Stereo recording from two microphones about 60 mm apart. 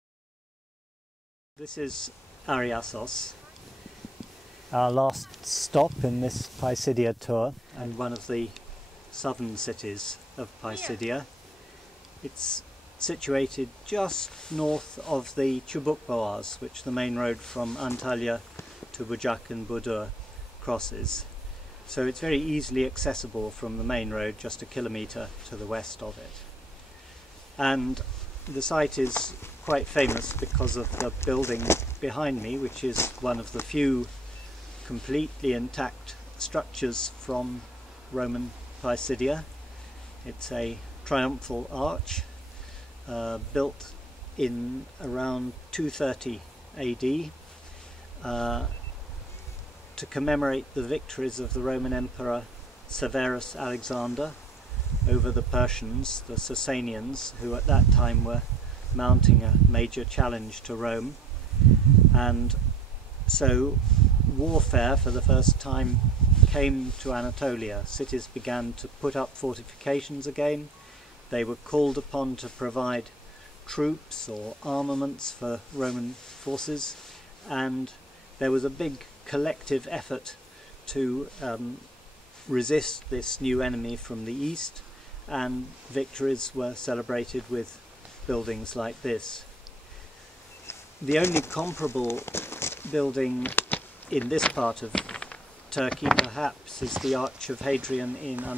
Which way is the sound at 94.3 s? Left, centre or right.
Centre.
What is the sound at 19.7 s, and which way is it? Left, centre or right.
Speech, centre.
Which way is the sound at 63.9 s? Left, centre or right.
Centre.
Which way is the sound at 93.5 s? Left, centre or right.
Left.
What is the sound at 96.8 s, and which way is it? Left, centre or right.
Speech, centre.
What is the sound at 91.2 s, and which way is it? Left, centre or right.
Speech, left.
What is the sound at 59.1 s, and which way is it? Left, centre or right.
Speech, centre.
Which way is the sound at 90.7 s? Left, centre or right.
Left.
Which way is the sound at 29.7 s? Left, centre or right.
Left.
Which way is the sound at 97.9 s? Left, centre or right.
Centre.